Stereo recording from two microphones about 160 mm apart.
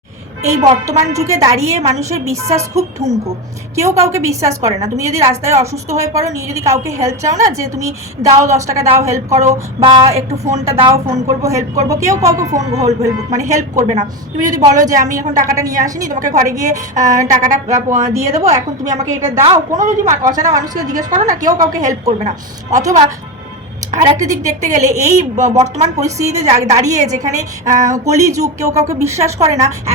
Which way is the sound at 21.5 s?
20° right (ahead or behind).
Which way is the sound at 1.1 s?
20° right (ahead or behind).